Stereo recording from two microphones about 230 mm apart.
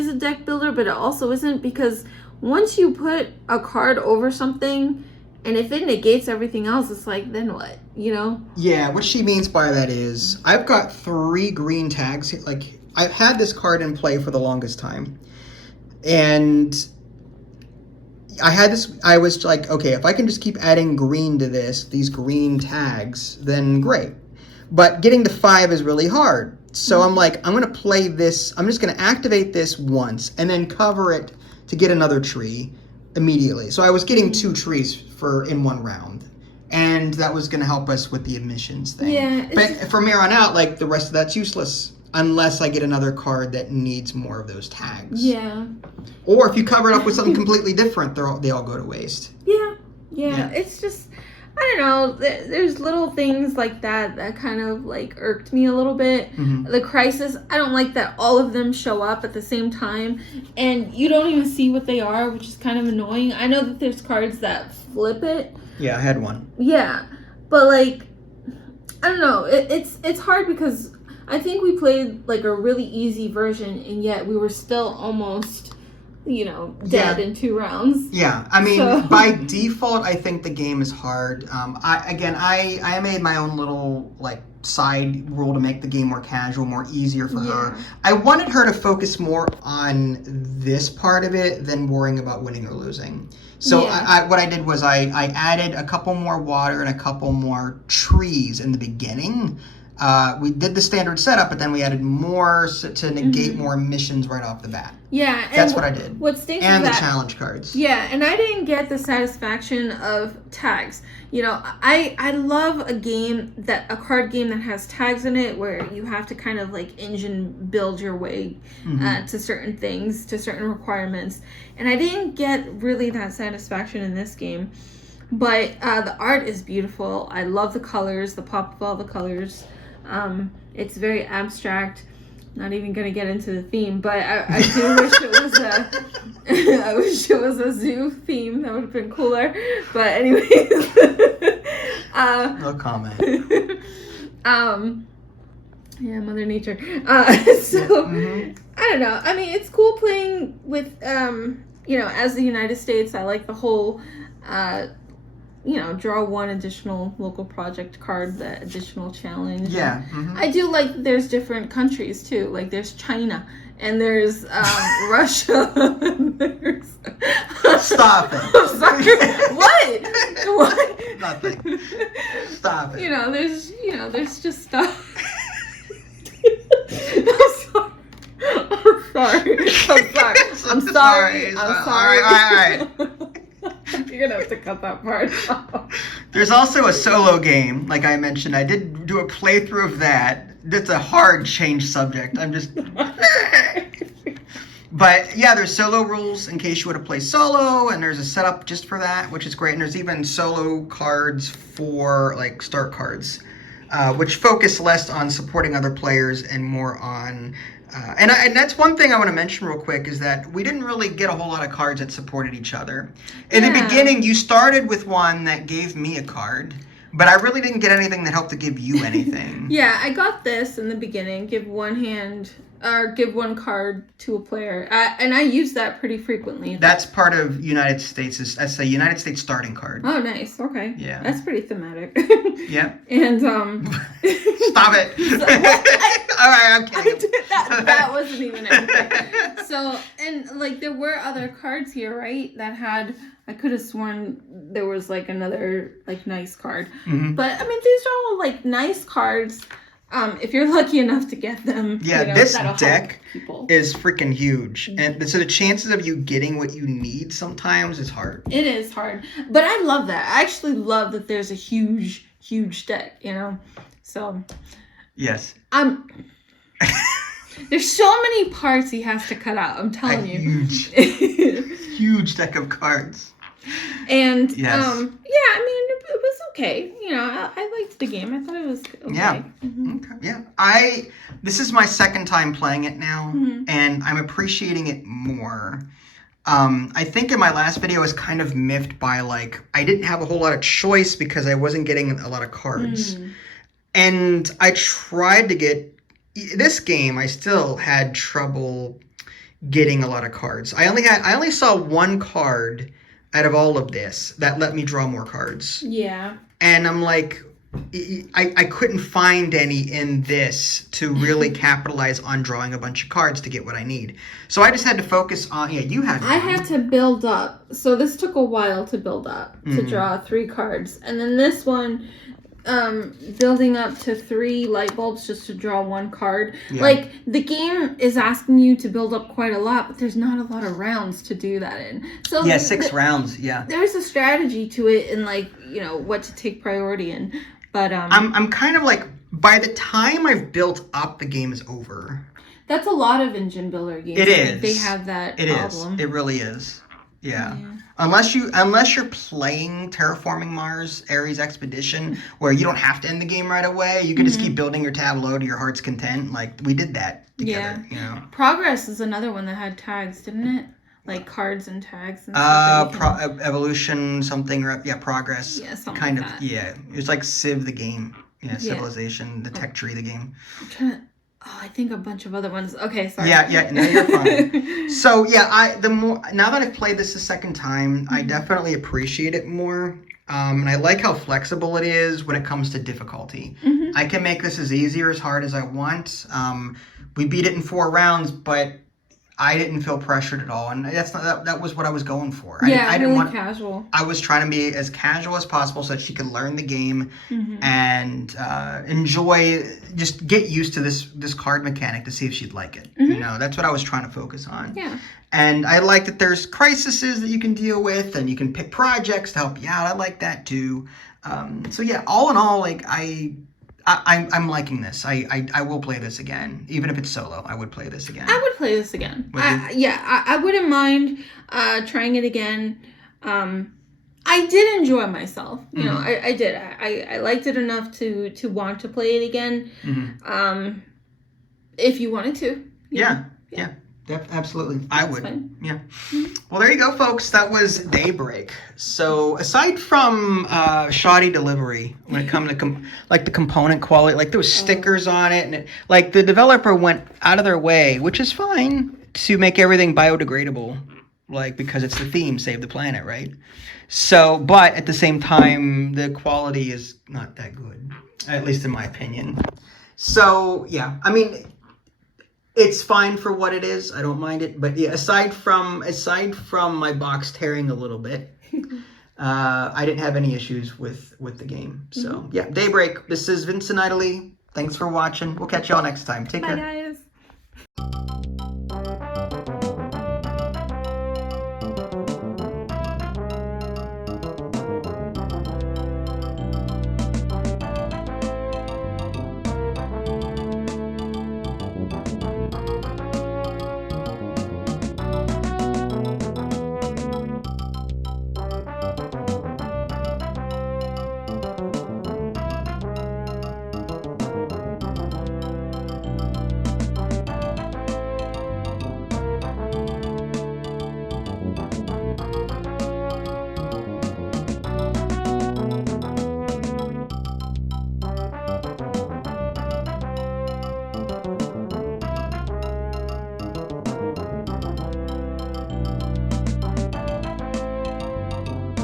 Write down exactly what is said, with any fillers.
is a deck builder, but it also isn't, because once you put a card over something, and if it negates everything else, it's like, then what? You know? Yeah, what she means by that is, I've got three green tags. Like, I've had this card in play for the longest time. And I had this, I was like, okay, if I can just keep adding green to this, these green tags, then great. But getting to five is really hard. So mm-hmm. I'm like, I'm going to play this, I'm just going to activate this once, and then cover it to get another tree immediately. So I was getting two trees for in one round, and that was going to help us with the emissions thing. Yeah. But from here on out, like, the rest of that's useless unless I get another card that needs more of those tags. Yeah. Or if you cover it up with something completely different, they all they all go to waste. Yeah. yeah. Yeah. It's just, I don't know. There's little things like that that kind of like irked me a little bit. Mm-hmm. The crisis, I don't like that all of them show up at the same time and you don't even see what they are, which is kind of annoying. I know that there's cards that flip it. Yeah, I had one. Yeah, but like, I don't know. It, it's it's hard because I think we played like a really easy version, and yet we were still almost, you know, dead yeah. in two rounds. Yeah, I mean, so. By default, I think the game is hard. Um, I again, I, I made my own little, like, side rule to make the game more casual, more easier for yeah. her. I wanted her to focus more on this part of it than worrying about winning or losing. So yeah. I, I, what I did was I, I added a couple more water and a couple more trees in the beginning. Uh, we did the standard setup, but then we added more so, to negate mm-hmm. more missions right off the bat. Yeah. And that's what I did. What stinks And that, the challenge cards. Yeah, and I didn't get the satisfaction of tags. You know, I, I love a game, that a card game that has tags in it where you have to kind of like engine build your way mm-hmm. uh, to certain things, to certain requirements. And I didn't get really that satisfaction in this game. But uh, the art is beautiful. I love the colors, the pop of all the colors. Um, it's very abstract. Not even gonna get into the theme, but I, I do wish it was a. I wish it was a zoo theme. That would have been cooler. But anyways, uh, no comment. um, yeah, Mother Nature. Uh, so yeah, mm-hmm. I don't know. I mean, it's cool playing with. Um, you know, as the United States, I like the whole. Uh, you know, draw one additional local project card, the additional challenge. Yeah. Mm-hmm. I do like there's different countries too. Like there's China and there's um, Russia. And there's Stop it. I'm sorry. What? What? Nothing. Stop it. You know, there's you know, there's just stuff. I'm sorry. I'm sorry. I'm sorry. I'm sorry. I'm sorry. All right, all right. You're gonna have to cut that part off. There's also a solo game, like I mentioned. I did do a playthrough of that. That's a hard change subject. I'm just... But yeah, there's solo rules in case you want to play solo, and there's a setup just for that, which is great. And there's even solo cards for, like, start cards, uh, which focus less on supporting other players and more on... Uh, and, I, and that's one thing I want to mention real quick is that we didn't really get a whole lot of cards that supported each other. In yeah. the beginning, you started with one that gave me a card, but I really didn't get anything that helped to give you anything. Yeah, I got this in the beginning. Give one hand, or give one card to a player. I, and I use that pretty frequently. That's part of United States. That's a United States starting card. Oh, nice. Okay. Yeah. That's pretty thematic. Yeah. And, um... Stop it. So, well, I, all right, I'm kidding. I did that, that wasn't even anything. So, and, like, there were other cards here, right, that had... I could have sworn there was, like, another, like, nice card. Mm-hmm. But, I mean, these are all, like, nice cards. Um, if you're lucky enough to get them. Yeah, you know, this deck is freaking huge. And so the chances of you getting what you need sometimes is hard. It is hard. But I love that. I actually love that there's a huge, huge deck, you know? So... Yes. Um, there's so many parts he has to cut out, I'm telling a you. Huge, huge deck of cards. And, yes. um, yeah, I mean, it, it was okay. You know, I, I liked the game. I thought it was okay. Yeah. Mm-hmm. Okay. Yeah. I, this is my second time playing it now, mm-hmm. and I'm appreciating it more. Um, I think in my last video I was kind of miffed by, like, I didn't have a whole lot of choice because I wasn't getting a lot of cards. Mm. And I tried to get... This game, I still had trouble getting a lot of cards. I only had, I only saw one card out of all of this that let me draw more cards. Yeah. And I'm like... I, I couldn't find any in this to really capitalize on drawing a bunch of cards to get what I need. So I just had to focus on... Yeah, you had... I one. had to build up. So this took a while to build up, mm-hmm. to draw three cards. And then this one, um, building up to three light bulbs just to draw one card. Yeah. Like, the game is asking you to build up quite a lot, but there's not a lot of rounds to do that in. So yeah, six the, rounds, yeah. There's a strategy to it and, like, you know, what to take priority in. But um, I'm I'm kind of like, by the time I've built up, the game is over. That's a lot of engine builder games. It is. They have that it problem. It is. It really is. Yeah. yeah. Unless you unless you're playing Terraforming Mars Ares Expedition, where you don't have to end the game right away, you can mm-hmm. just keep building your tableau to your heart's content. Like we did that together. Yeah. You know. Progress is another one that had tags, didn't it? Like cards and tags and stuff. Uh, pro- evolution, something, or yeah, progress. Yeah, something kind like of. That. Yeah, it was like Civ the game. Yeah, Civilization, yeah. the tech tree the game. I'm trying to, oh, I think a bunch of other ones. Okay, sorry. Yeah, yeah, no, you're fine. So yeah, I the more now that I've played this a second time, mm-hmm. I definitely appreciate it more. Um, and I like how flexible it is when it comes to difficulty. Mm-hmm. I can make this as easy or as hard as I want. Um, we beat it in four rounds, but I didn't feel pressured at all, and that's not, that, that was what I was going for. I, yeah, I didn't really want, casual. I was trying to be as casual as possible so that she could learn the game mm-hmm. and uh, enjoy, just get used to this this card mechanic to see if she'd like it. Mm-hmm. You know, that's what I was trying to focus on. Yeah. And I like that there's crises that you can deal with, and you can pick projects to help you out. I like that too. Um, so yeah, all in all, like I. I, I'm liking this. I, I I will play this again. Even if it's solo, I would play this again. I would play this again. I, yeah, I, I wouldn't mind uh, trying it again. Um, I did enjoy myself. You mm-hmm. know, I, I did. I, I liked it enough to, to want to play it again. Mm-hmm. Um, if you wanted to. Yeah, yeah. yeah. Yep, absolutely. I That's would. Fine. Yeah. Mm-hmm. Well, there you go, folks. That was Daybreak. So, aside from uh, shoddy delivery, when it comes to com- like the component quality, like there was stickers oh. on it, and it, like the developer went out of their way, which is fine, to make everything biodegradable, like because it's the theme, save the planet, right? So, but at the same time, the quality is not that good, at least in my opinion. So, yeah, I mean. It's fine for what it is. I don't mind it. But yeah, aside from aside from my box tearing a little bit, uh, I didn't have any issues with, with the game. So mm-hmm. yeah, Daybreak. This is Vincent Idley. Thanks for watching. We'll catch y'all next time. Take Bye, care. Bye, guys.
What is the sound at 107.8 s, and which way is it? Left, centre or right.
A woman's voice, centre.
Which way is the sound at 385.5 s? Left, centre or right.
Left.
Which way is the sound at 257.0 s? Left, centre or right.
Centre.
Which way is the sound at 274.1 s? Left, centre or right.
Centre.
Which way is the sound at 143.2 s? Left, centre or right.
Centre.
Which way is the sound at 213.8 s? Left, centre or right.
Centre.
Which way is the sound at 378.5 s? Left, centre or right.
Centre.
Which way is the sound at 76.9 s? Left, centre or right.
Centre.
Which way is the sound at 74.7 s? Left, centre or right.
Centre.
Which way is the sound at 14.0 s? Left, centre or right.
Centre.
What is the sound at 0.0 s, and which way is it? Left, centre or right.
A woman's voice, centre.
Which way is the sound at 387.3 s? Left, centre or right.
Centre.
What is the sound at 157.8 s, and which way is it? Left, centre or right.
Speech, centre.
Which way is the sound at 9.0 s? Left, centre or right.
Left.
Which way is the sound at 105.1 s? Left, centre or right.
Centre.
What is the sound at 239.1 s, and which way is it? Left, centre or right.
Speech, centre.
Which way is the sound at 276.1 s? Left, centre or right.
Centre.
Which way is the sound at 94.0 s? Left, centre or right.
Centre.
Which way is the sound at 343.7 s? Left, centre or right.
Centre.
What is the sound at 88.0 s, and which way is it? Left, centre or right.
Speech, centre.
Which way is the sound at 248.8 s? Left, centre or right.
Centre.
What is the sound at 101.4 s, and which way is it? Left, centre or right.
Speech, centre.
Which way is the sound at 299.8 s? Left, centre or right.
Right.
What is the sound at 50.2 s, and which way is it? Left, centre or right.
A woman's voice, centre.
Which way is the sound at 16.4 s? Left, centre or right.
Centre.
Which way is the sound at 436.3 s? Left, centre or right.
Centre.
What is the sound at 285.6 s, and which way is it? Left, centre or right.
Speech, centre.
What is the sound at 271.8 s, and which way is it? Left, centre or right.
Speech, centre.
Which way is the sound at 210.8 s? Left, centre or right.
Centre.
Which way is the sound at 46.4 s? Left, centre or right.
Centre.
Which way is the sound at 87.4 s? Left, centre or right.
Centre.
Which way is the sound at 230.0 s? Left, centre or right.
Centre.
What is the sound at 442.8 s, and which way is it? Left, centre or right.
Speech, centre.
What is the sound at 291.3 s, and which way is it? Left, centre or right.
Speech, centre.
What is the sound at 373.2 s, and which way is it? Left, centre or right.
Speech, centre.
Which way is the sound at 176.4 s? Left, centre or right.
Centre.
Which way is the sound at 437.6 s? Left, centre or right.
Centre.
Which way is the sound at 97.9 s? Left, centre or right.
Centre.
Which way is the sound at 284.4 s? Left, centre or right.
Centre.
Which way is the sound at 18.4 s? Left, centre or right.
Centre.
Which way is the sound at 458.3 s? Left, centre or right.
Centre.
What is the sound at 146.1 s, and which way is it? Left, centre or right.
A woman's voice, centre.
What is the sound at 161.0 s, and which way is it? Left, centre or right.
Speech, centre.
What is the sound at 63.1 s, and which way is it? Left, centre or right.
A woman's voice, left.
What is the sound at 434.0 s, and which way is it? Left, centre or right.
A woman's voice, centre.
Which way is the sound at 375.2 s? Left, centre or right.
Centre.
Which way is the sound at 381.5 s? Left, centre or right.
Centre.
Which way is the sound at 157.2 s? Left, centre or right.
Centre.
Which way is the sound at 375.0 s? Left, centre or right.
Centre.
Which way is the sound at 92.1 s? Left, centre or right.
Centre.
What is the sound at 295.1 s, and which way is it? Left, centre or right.
Speech, left.